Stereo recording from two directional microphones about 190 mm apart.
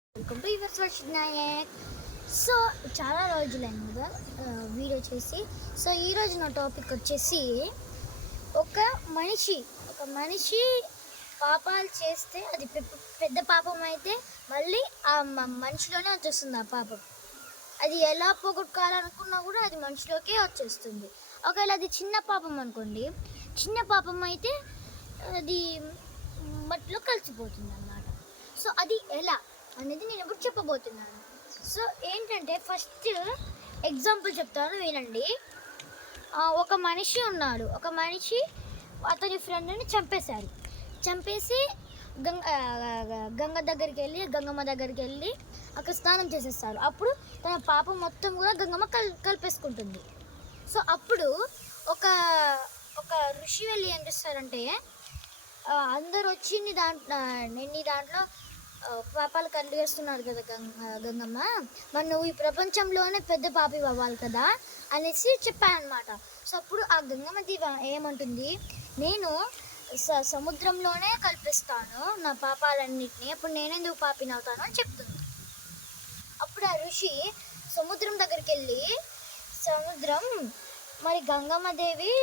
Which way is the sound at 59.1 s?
10° left (ahead or behind).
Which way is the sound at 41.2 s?
10° left (ahead or behind).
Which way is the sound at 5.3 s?
15° left (ahead or behind).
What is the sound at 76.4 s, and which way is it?
A child's voice, 15° left (ahead or behind).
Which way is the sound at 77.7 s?
40° left (ahead or behind).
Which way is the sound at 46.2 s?
35° left (ahead or behind).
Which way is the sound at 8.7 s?
10° left (ahead or behind).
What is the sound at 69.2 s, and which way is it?
Speech, 35° left (ahead or behind).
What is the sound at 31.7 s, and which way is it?
Speech, 10° left (ahead or behind).